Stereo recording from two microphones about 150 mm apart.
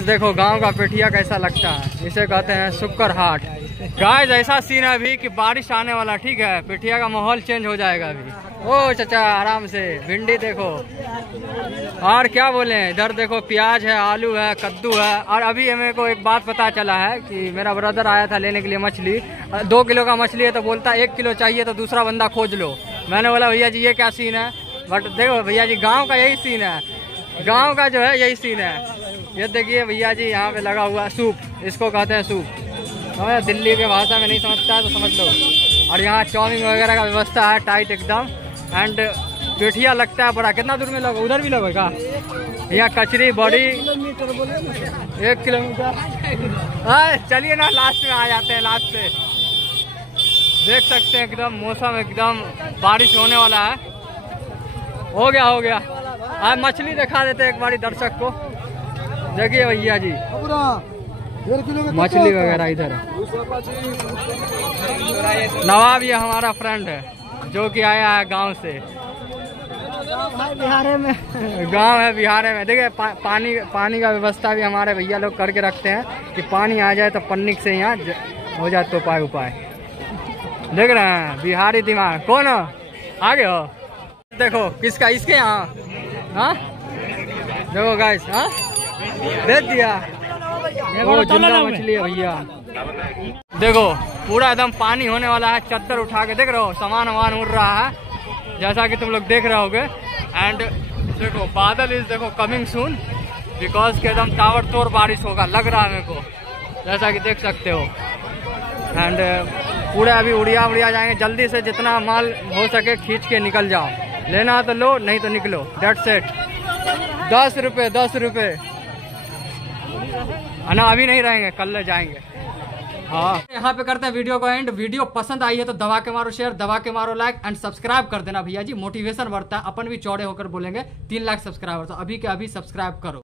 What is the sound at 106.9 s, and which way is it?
Speech, 5° left (ahead or behind).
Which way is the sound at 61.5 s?
40° left (ahead or behind).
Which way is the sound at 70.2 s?
35° left (ahead or behind).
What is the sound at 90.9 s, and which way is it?
Speech, 90° right.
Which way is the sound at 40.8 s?
35° right (ahead or behind).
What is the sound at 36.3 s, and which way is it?
Speech, 25° right (ahead or behind).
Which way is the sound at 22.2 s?
20° right (ahead or behind).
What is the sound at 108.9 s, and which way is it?
A man's voice, 15° right (ahead or behind).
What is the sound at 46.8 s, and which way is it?
Speech, 25° right (ahead or behind).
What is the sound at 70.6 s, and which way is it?
Speech, 55° left (ahead or behind).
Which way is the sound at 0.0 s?
15° right (ahead or behind).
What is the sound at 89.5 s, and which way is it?
A man's voice, 15° right (ahead or behind).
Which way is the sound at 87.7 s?
15° right (ahead or behind).